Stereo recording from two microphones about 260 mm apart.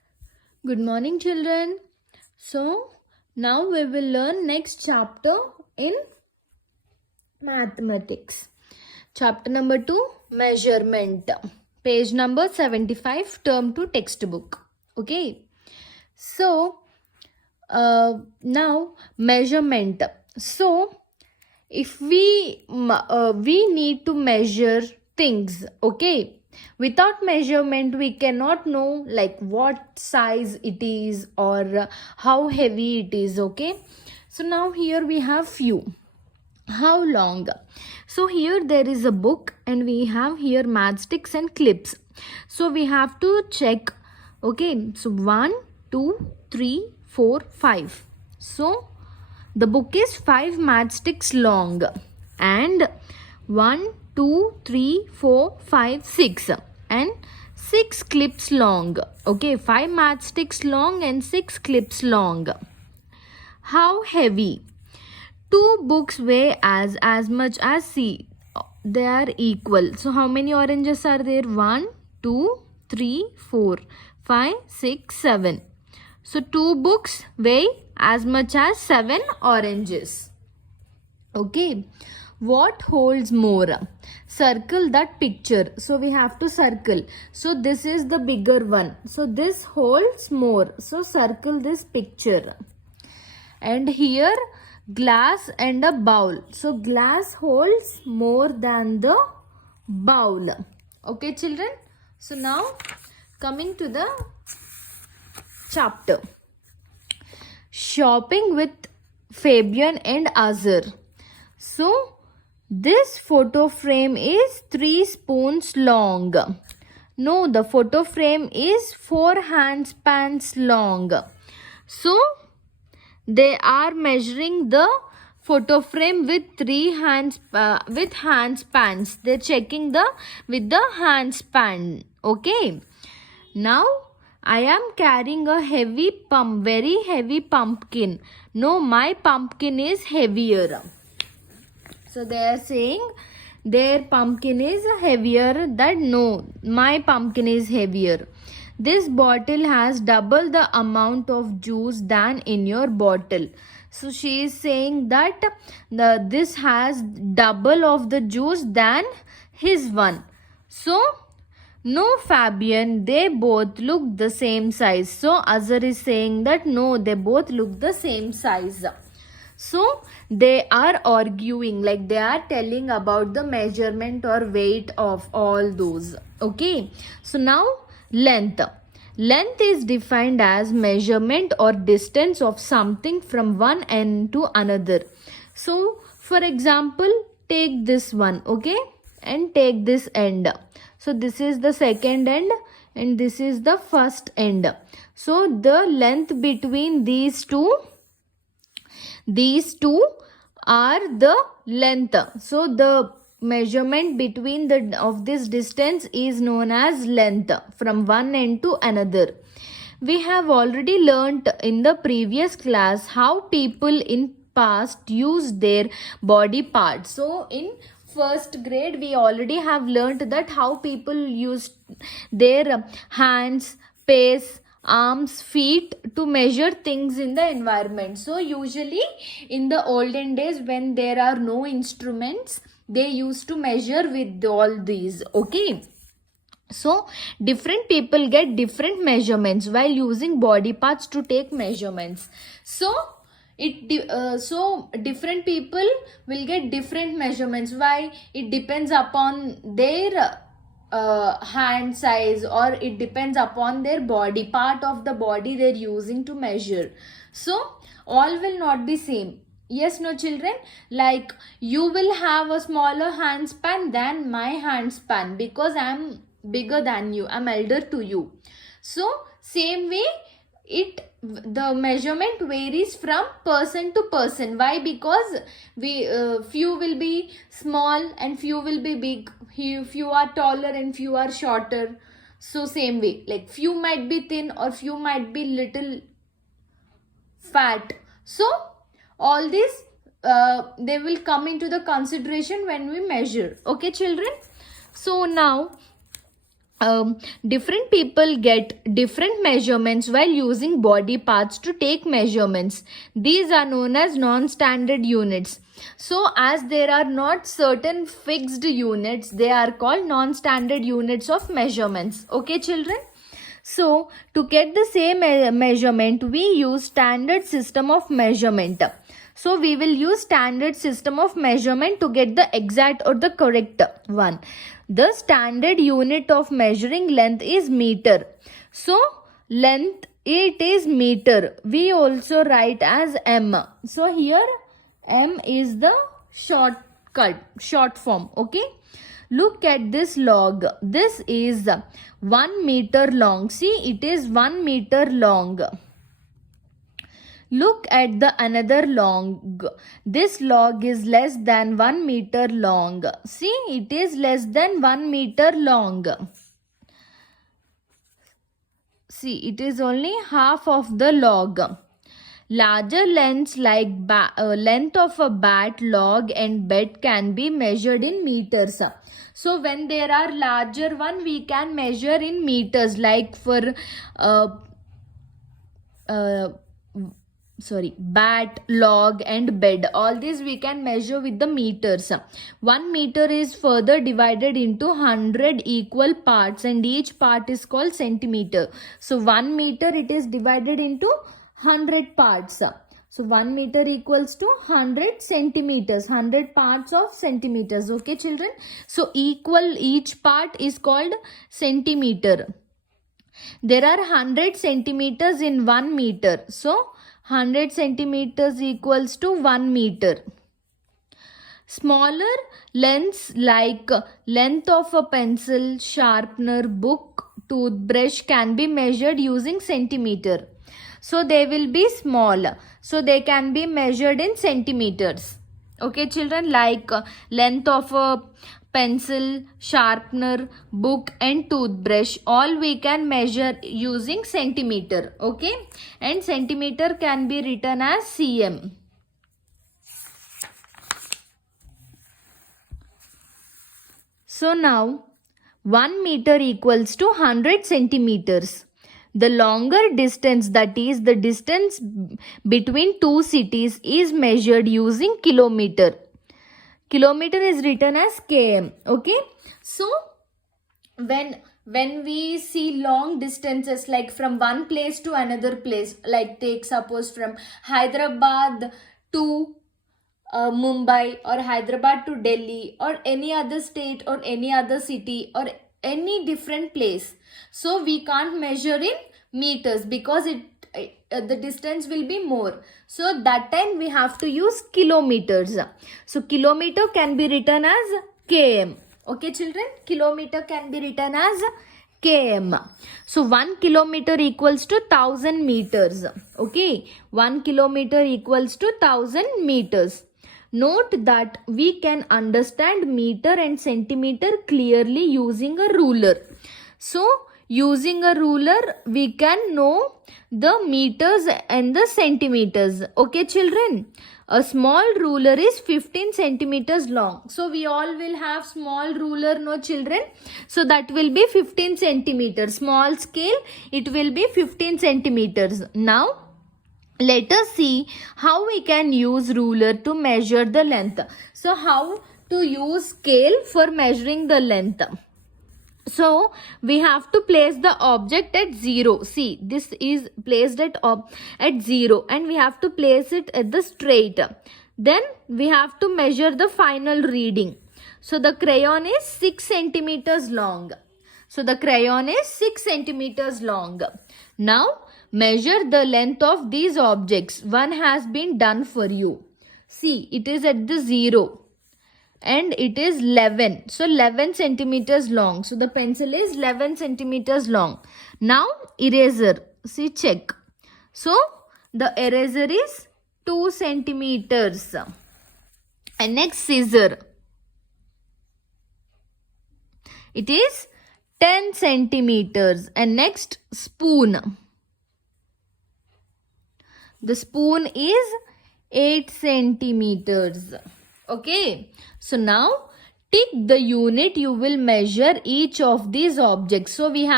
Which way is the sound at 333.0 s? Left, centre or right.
Right.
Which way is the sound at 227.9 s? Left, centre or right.
Centre.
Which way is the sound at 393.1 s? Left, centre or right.
Right.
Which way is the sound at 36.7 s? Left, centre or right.
Right.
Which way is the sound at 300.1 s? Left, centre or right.
Centre.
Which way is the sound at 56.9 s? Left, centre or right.
Right.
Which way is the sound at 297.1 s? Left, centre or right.
Centre.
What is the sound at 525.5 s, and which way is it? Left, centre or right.
A woman's voice, right.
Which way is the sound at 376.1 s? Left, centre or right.
Centre.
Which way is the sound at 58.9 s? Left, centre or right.
Right.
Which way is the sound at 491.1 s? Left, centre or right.
Right.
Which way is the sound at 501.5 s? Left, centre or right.
Centre.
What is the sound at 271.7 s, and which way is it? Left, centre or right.
Speech, centre.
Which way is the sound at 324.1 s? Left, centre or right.
Right.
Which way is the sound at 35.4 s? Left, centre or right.
Centre.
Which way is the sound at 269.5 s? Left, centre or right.
Centre.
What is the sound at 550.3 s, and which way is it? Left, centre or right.
A woman's voice, right.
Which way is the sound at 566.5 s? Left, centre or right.
Centre.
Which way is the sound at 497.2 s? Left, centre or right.
Right.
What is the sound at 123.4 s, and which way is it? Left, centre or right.
A woman's voice, centre.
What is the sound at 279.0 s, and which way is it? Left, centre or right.
A woman's voice, centre.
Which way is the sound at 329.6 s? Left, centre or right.
Right.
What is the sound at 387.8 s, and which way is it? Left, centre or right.
A woman's voice, centre.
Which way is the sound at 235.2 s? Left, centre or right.
Centre.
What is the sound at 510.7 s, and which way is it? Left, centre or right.
A woman's voice, centre.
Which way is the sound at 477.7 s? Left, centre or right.
Centre.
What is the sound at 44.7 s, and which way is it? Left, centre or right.
A woman's voice, centre.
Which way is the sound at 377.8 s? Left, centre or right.
Centre.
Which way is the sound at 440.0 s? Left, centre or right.
Centre.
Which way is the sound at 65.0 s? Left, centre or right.
Right.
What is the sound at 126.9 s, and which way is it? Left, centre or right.
A woman's voice, right.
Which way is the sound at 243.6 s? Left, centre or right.
Centre.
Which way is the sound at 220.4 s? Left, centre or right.
Centre.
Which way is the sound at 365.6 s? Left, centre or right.
Centre.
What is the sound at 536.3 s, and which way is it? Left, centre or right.
A woman's voice, centre.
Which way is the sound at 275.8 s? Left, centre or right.
Centre.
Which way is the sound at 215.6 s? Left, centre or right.
Centre.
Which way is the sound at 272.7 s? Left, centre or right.
Centre.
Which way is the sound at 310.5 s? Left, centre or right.
Centre.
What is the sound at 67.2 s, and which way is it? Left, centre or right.
Speech, right.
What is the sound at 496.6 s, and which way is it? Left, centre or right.
A woman's voice, right.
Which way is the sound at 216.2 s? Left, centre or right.
Centre.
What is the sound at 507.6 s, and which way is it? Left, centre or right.
A woman's voice, right.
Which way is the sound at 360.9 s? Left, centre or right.
Centre.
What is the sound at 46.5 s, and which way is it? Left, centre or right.
A woman's voice, centre.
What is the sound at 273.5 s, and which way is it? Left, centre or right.
A woman's voice, centre.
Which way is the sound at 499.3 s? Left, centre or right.
Centre.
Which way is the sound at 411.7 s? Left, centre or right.
Centre.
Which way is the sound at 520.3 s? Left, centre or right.
Centre.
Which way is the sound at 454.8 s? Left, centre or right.
Centre.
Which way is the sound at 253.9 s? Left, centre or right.
Centre.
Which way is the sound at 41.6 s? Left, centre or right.
Centre.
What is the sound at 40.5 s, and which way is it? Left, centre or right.
A woman's voice, right.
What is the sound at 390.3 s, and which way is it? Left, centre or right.
A woman's voice, centre.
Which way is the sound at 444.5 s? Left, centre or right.
Right.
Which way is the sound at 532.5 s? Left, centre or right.
Centre.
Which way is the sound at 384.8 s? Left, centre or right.
Right.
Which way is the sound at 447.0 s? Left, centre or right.
Right.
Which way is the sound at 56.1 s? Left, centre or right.
Right.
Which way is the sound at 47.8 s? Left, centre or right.
Right.